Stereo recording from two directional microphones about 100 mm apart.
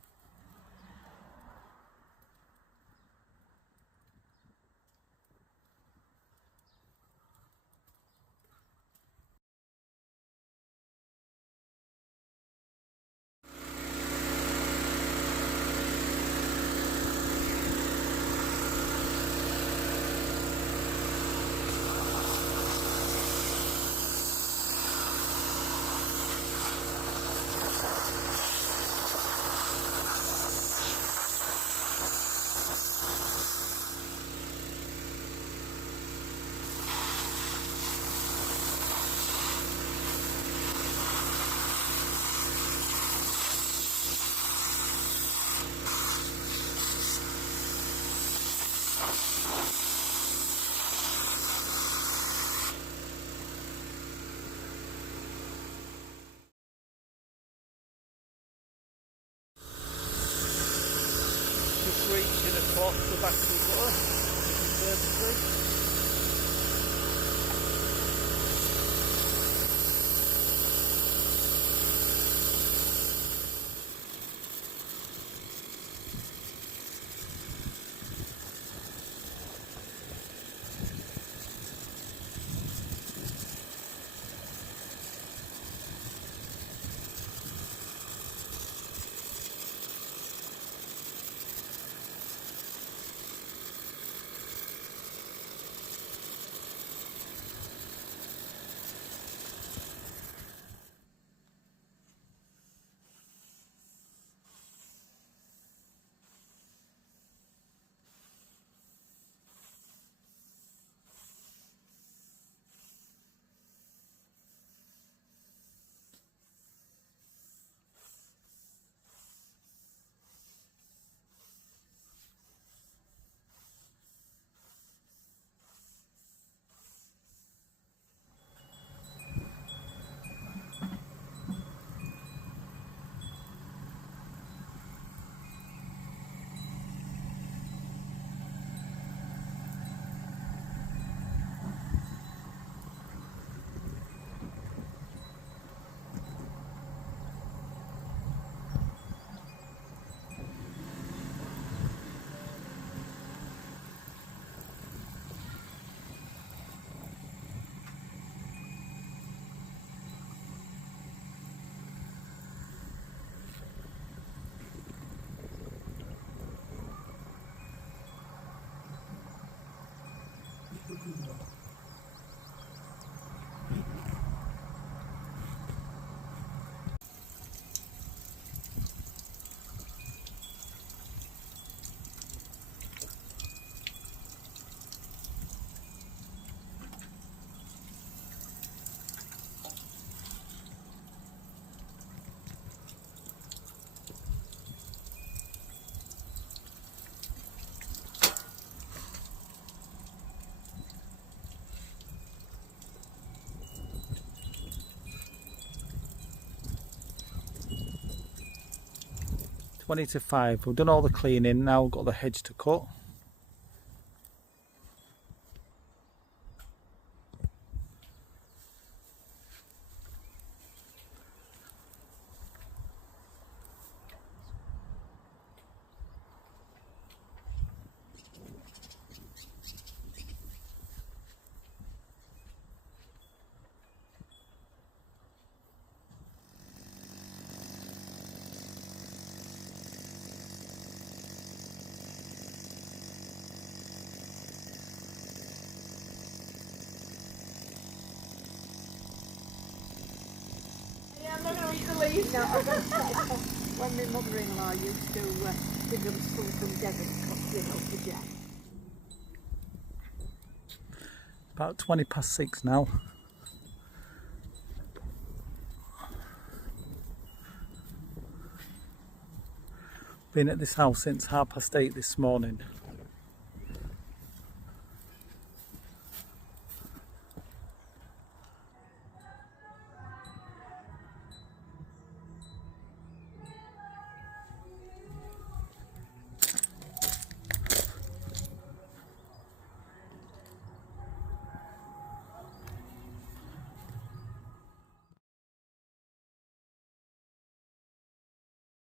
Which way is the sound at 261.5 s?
25° left (ahead or behind).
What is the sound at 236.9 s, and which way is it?
Chainsaw, 10° right (ahead or behind).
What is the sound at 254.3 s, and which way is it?
Speech, 10° left (ahead or behind).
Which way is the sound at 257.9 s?
10° left (ahead or behind).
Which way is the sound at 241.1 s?
35° left (ahead or behind).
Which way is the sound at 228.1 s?
50° left (ahead or behind).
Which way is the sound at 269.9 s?
20° left (ahead or behind).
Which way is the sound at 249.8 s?
5° left (ahead or behind).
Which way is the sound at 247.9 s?
25° left (ahead or behind).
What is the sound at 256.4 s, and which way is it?
Speech, 30° left (ahead or behind).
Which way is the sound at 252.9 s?
Centre (ahead or behind).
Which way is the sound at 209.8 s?
25° left (ahead or behind).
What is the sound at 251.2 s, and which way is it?
Vehicle, 10° right (ahead or behind).